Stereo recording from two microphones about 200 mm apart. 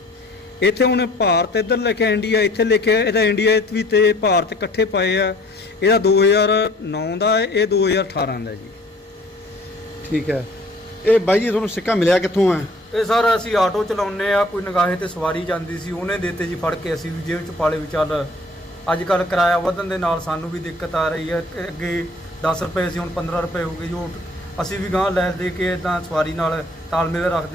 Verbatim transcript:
ਇੱਥੇ ਉਹਨੇ ਭਾਰਤ ਇੱਧਰ ਲਿਖਿਆ ਇੰਡੀਆ, ਇੱਥੇ ਲਿਖਿਆ ਇਹਦਾ ਇੰਡੀਆ ਵੀ ਤੇ ਭਾਰਤ ਇਕੱਠੇ ਪਏ ਆ। ਇਹਦਾ ਦੋ ਹਜ਼ਾਰ ਨੌ ਦਾ ਹੈ, ਇਹ ਦੋ ਹਜ਼ਾਰ ਅਠਾਰਾਂ ਦਾ ਜੀ। ਠੀਕ ਹੈ। ਇਹ ਬਾਈ ਜੀ ਤੁਹਾਨੂੰ ਸਿੱਕਾ ਮਿਲਿਆ ਕਿੱਥੋਂ ਹੈ? ਇਹ ਸਰ ਅਸੀਂ ਆਟੋ ਚਲਾਉਂਦੇ ਆ, ਕੋਈ ਨਿਗਾਹੇ ਤੇ ਸਵਾਰੀ ਜਾਂਦੀ ਸੀ, ਉਹਨੇ ਦਿੱਤੇ ਜੀ ਫੜ ਕੇ, ਅਸੀਂ ਵੀ ਜੇਬ 'ਚ ਪਾਲੇ ਵੀ ਚੱਲ ਅੱਜ ਕੱਲ੍ਹ ਕਿਰਾਇਆ ਵਧਣ ਦੇ ਨਾਲ ਸਾਨੂੰ ਵੀ ਦਿੱਕਤ ਆ ਰਹੀ ਹੈ। ਅੱਗੇ ਦਸ ਰੁਪਏ ਸੀ, ਹੁਣ ਪੰਦਰਾਂ ਰੁਪਏ ਹੋ ਗਏ ਜੀ। ਉਹ ਅਸੀਂ ਵੀ ਗਾਂਹ ਲੈ ਦੇ ਕੇ ਇੱਦਾਂ ਸਵਾਰੀ ਨਾਲ ਤਾਲਮੇਲ ਰੱਖਦੇ।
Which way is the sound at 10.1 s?
Centre (ahead or behind).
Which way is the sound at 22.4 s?
5° left (ahead or behind).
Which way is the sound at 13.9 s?
Centre (ahead or behind).